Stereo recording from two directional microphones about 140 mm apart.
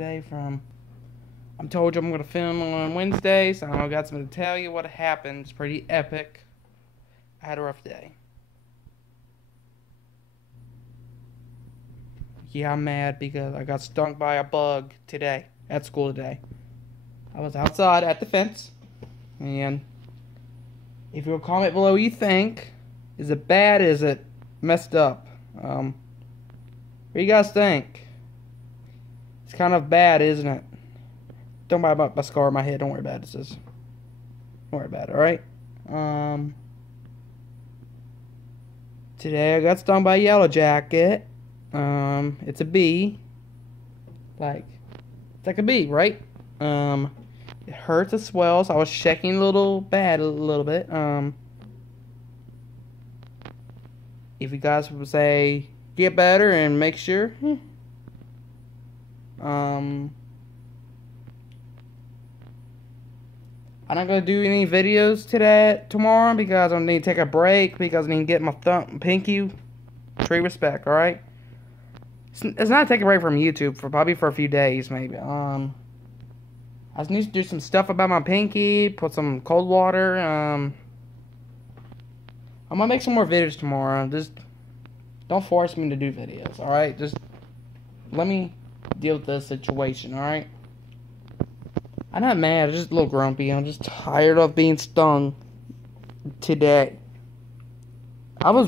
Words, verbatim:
Today from, I'm told you I'm going to film on Wednesday, so I've got something to tell you what happened. It's pretty epic. I had a rough day. Yeah, I'm mad because I got stung by a bug today, at school today. I was outside at the fence, and if you'll comment below what you think, is it bad, is it messed up? Um, what do you guys think? It's kind of bad, isn't it? Don't worry about my scar on my head. Don't worry about it. It's just, don't worry about it, alright? Um, today I got stung by a yellow jacket. Um, it's a bee. Like, it's like a bee, right? Um, it hurts, it swells. I was shaking a little bad a little bit. Um, if you guys would say, get better and make sure. Hmm. Um, I'm not gonna do any videos today, tomorrow, because I need to take a break, because I need to get my thumb, pinky, treat respect, alright? It's, it's not take a break from YouTube, for probably for a few days, maybe. Um, I just need to do some stuff about my pinky, put some cold water, um, I'm gonna make some more videos tomorrow. Just, don't force me to do videos, alright? Just, let me deal with this situation, alright? I'm not mad, I'm just a little grumpy. I'm just tired of being stung today. I was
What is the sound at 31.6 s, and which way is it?
Speech, 35° left (ahead or behind).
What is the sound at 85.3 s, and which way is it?
Speech, 40° left (ahead or behind).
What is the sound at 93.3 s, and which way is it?
Speech, 65° left (ahead or behind).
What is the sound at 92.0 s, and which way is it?
Speech, 40° left (ahead or behind).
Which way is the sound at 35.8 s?
60° left (ahead or behind).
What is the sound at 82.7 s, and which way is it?
Speech, 40° left (ahead or behind).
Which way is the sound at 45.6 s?
25° left (ahead or behind).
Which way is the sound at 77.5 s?
20° left (ahead or behind).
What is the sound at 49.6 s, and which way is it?
Speech, 35° left (ahead or behind).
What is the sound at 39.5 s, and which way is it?
Speech, 20° left (ahead or behind).